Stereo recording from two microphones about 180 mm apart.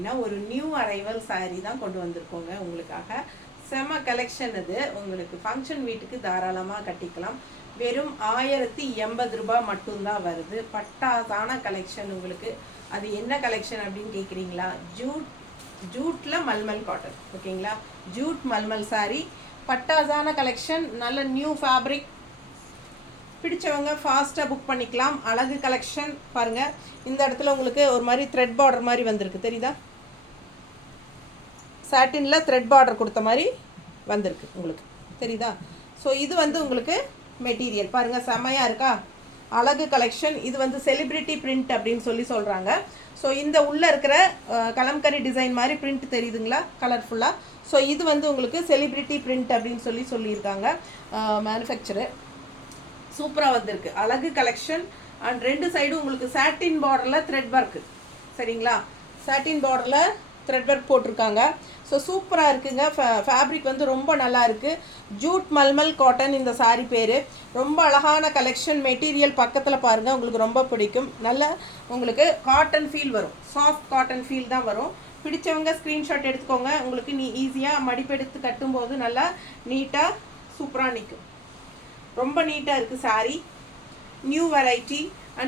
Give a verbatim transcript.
ஒரு new arrival sari தான் கொண்டு வந்திருக்கோங்க உங்களுக்காக. செம கலெக்ஷன் இது. உங்களுக்கு ஃபங்க்ஷன் வீட்டுக்கு தாராளமாக கட்டிக்கலாம். வெறும் ஆயிரத்தி எண்பது ரூபாய் மட்டும்தான் வருது. பட்டாசான கலெக்ஷன் உங்களுக்கு. அது என்ன கலெக்ஷன் அப்படின்னு கேட்குறீங்களா? ஜூட் ஜூட்டில் மல்மல் காட்டன், ஓகேங்களா? ஜூட் மல்மல் சாரீ, பட்டாசான கலெக்ஷன், நல்ல நியூ ஃபேப்ரிக். பிடிச்சவங்க ஃபாஸ்ட்டாக புக் பண்ணிக்கலாம். அழகு கலெக்ஷன் பாருங்கள். இந்த இடத்துல உங்களுக்கு ஒரு மாதிரி த்ரெட் பார்டர் மாதிரி வந்திருக்கு, தெரியுதா? சாட்டினில் த்ரெட் பார்டர் கொடுத்த மாதிரி வந்திருக்கு உங்களுக்கு, தெரியுதா? ஸோ இது வந்து உங்களுக்கு மெட்டீரியல் பாருங்கள், செமையாக இருக்கா? அழகு கலெக்ஷன். இது வந்து செலிப்ரிட்டி பிரிண்ட் அப்படின்னு சொல்லி சொல்கிறாங்க. ஸோ இந்த உள்ளே இருக்கிற கலம்கரி டிசைன் மாதிரி பிரிண்ட் தெரியுதுங்களா, கலர்ஃபுல்லாக? ஸோ இது வந்து உங்களுக்கு செலிப்ரிட்டி பிரிண்ட் அப்படின்னு சொல்லி சொல்லியிருக்காங்க மேனுஃபேக்சரு. சூப்பராக வந்திருக்கு, அழகு கலெக்ஷன். அண்ட் ரெண்டு சைடும் உங்களுக்கு சாட்டின் பார்டரில் த்ரெட் ஒர்க்கு, சரிங்களா? சாட்டின் பார்டரில் த்ரெட் ஒர்க் போட்டிருக்காங்க. ஸோ சூப்பராக இருக்குங்க. ஃபே ஃபேப்ரிக் வந்து ரொம்ப நல்லா இருக்குது. ஜூட் மல்மல் காட்டன் இந்த சாரீ பேர். ரொம்ப அழகான கலெக்ஷன். மெட்டீரியல் பக்கத்தில் பாருங்கள், உங்களுக்கு ரொம்ப பிடிக்கும். நல்ல உங்களுக்கு காட்டன் ஃபீல் வரும், சாஃப்ட் காட்டன் ஃபீல் தான் வரும். பிடிச்சவங்க ஸ்க்ரீன்ஷாட் எடுத்துக்கோங்க. உங்களுக்கு நீ ஈஸியாக மடிப்பெடுத்து கட்டும்போது நல்லா நீட்டாக சூப்பராக நிற்கும். ரொம்ப நீட்டாக இருக்குது சாரீ. New variety.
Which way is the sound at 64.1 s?
25° left (ahead or behind).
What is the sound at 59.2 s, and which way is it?
A woman's voice, 25° left (ahead or behind).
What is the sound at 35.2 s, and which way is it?
Speech, 30° left (ahead or behind).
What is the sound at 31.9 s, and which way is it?
A woman's voice, 25° left (ahead or behind).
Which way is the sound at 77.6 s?
10° left (ahead or behind).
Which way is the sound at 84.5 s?
10° left (ahead or behind).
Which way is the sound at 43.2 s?
15° left (ahead or behind).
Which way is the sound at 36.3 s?
15° left (ahead or behind).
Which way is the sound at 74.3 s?
10° left (ahead or behind).